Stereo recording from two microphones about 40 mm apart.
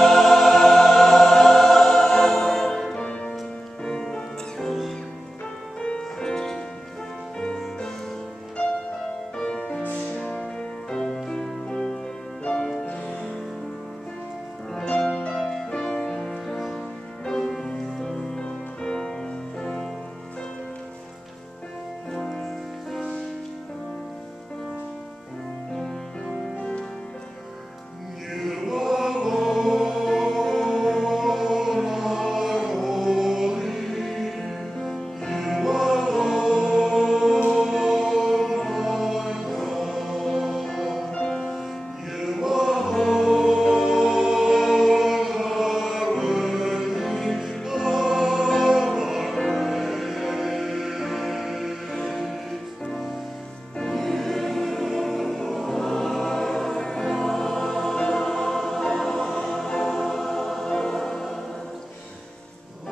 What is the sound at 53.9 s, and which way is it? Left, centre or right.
Choir, centre.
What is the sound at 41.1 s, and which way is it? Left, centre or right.
Music, centre.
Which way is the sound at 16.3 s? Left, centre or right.
Centre.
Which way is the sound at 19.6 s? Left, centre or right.
Centre.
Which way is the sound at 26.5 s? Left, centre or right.
Left.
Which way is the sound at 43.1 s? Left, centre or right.
Centre.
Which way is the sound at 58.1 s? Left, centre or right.
Centre.